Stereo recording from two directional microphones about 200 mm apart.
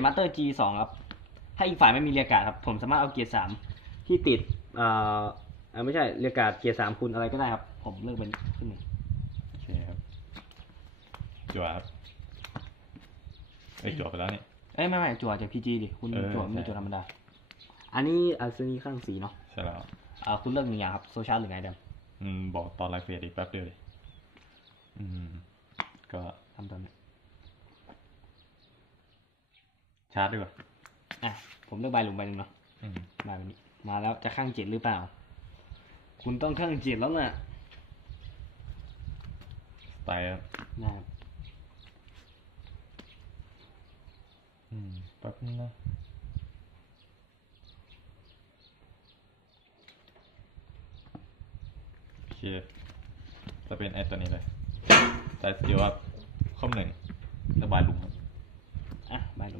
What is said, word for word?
มาสเตอร์ จี สอง ครับถ้าอีกฝ่ายไม่มีเรียกการ์ดครับผมสามารถเอาเกียร์สามที่ติดเอ่อไม่ใช่เรียกการ์ดเกียร์สามคูณอะไรก็ได้ครับผมเลือกเป็นขึ้นหนึ่งโอเคครับจั่วครับไอ้จั่วไปแล้วนี่เอ้ยไม่ไม่จั่วจาก พี จี ดิคุณจั่วไม่จั่วธรรมดาอันนี้อัศนีข้างสีเนาะใช่แล้วอ่าคุณเลือกหนึ่งอย่างครับโซชาร์หรือไงเดิมอืมบอกตอนไลฟ์เฟสอีกแป๊บเดียวดิอืมก็ทำตอนนี้ชาร์จดีกว่าอ่ะผมเลือกใบหลุมใบหนึ่งเนาะใบแบบนี้มาแล้วจะข้างเจ็ดหรือเปล่าคุณต้องข้างเจ็ดแล้วน่ะไปครับนะครับอืมแป๊บนึงนะโอเคจะเป็นไอ้ตัวนี้เลยแต่สกิลว่าข้อหนึ่งจะใบหลุมครับอ่ะใบหลุม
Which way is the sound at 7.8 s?
35° left (ahead or behind).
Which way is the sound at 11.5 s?
35° right (ahead or behind).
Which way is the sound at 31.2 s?
35° left (ahead or behind).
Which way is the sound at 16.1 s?
30° right (ahead or behind).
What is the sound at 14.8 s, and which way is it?
Speech, 30° left (ahead or behind).